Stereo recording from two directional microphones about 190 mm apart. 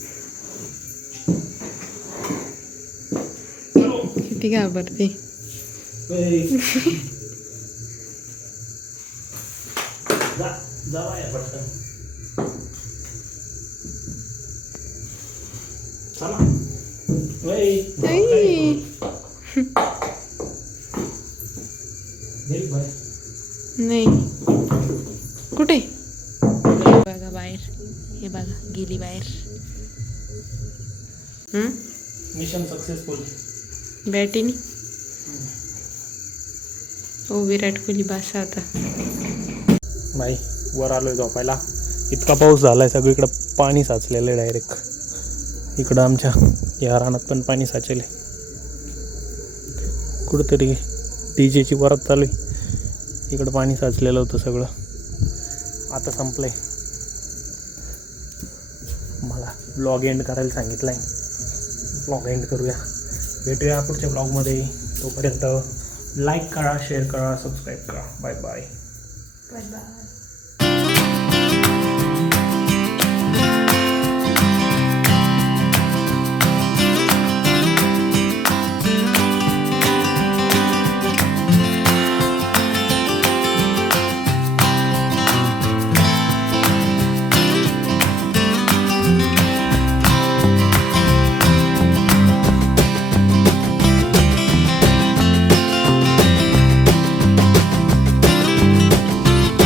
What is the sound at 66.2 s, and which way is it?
Speech, 10° left (ahead or behind).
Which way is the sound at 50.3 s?
10° right (ahead or behind).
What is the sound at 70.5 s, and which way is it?
Music, centre (ahead or behind).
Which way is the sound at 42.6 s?
15° right (ahead or behind).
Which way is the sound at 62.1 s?
15° left (ahead or behind).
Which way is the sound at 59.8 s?
20° left (ahead or behind).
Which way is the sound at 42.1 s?
35° left (ahead or behind).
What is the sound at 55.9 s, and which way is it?
Speech, 15° left (ahead or behind).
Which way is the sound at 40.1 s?
25° left (ahead or behind).